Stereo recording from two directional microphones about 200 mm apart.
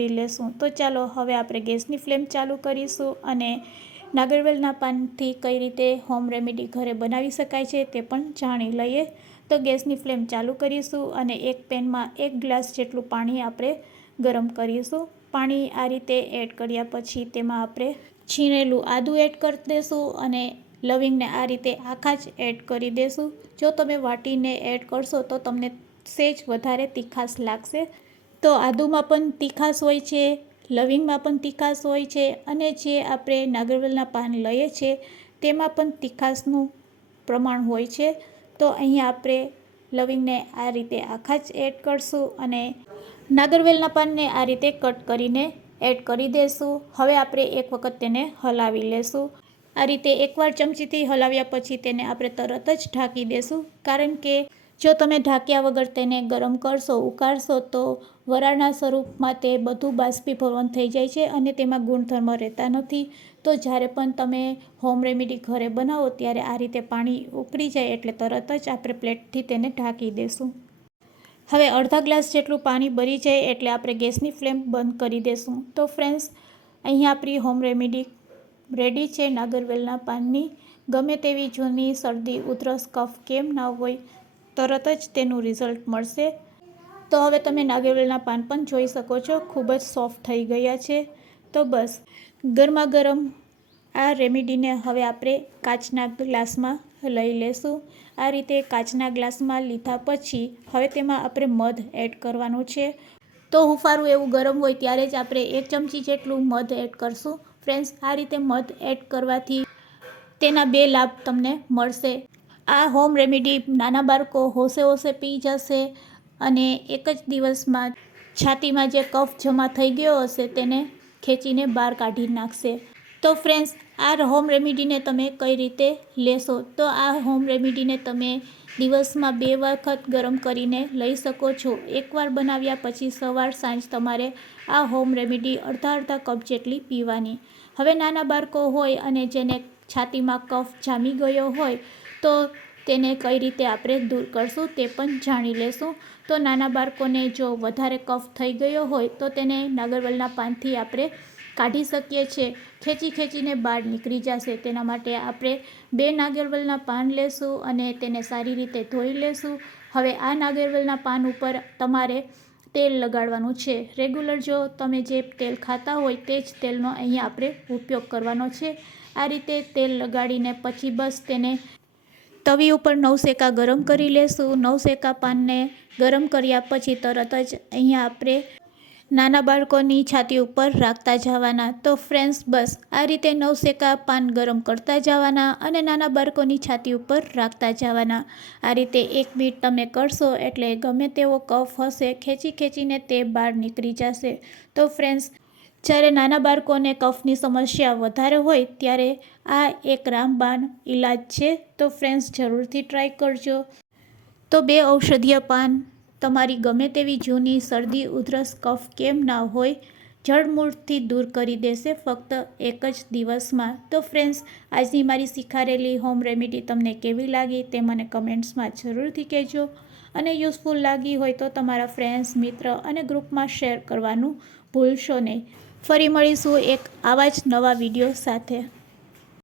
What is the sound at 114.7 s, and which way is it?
A woman's voice, 20° right (ahead or behind).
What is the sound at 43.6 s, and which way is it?
A woman's voice, 20° right (ahead or behind).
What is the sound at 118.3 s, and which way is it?
A woman's voice, 30° right (ahead or behind).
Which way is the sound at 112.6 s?
35° right (ahead or behind).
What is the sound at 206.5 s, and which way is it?
A woman's voice, 40° right (ahead or behind).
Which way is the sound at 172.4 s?
45° right (ahead or behind).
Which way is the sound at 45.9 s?
20° right (ahead or behind).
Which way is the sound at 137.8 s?
25° right (ahead or behind).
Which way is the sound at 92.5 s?
35° right (ahead or behind).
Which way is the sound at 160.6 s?
20° right (ahead or behind).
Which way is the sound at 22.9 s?
30° right (ahead or behind).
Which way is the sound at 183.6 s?
40° right (ahead or behind).